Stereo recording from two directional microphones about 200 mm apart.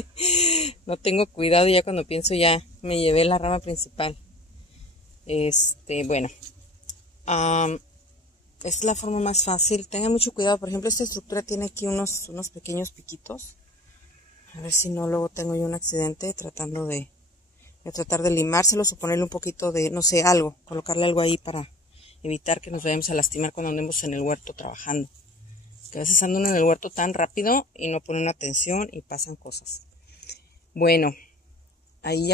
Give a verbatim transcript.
No tengo cuidado, ya cuando pienso ya me llevé la rama principal. Este, bueno. Um, es la forma más fácil. Tengan mucho cuidado. Por ejemplo, esta estructura tiene aquí unos, unos pequeños piquitos. A ver si no luego tengo yo un accidente tratando de, de tratar de limárselos o ponerle un poquito de, no sé, algo. Colocarle algo ahí para evitar que nos vayamos a lastimar cuando andemos en el huerto trabajando. Que a veces andan en el huerto tan rápido y no ponen atención y pasan cosas. Bueno, ahí ya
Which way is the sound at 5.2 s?
30° left (ahead or behind).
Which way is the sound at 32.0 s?
55° left (ahead or behind).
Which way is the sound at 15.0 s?
10° left (ahead or behind).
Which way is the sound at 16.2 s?
15° left (ahead or behind).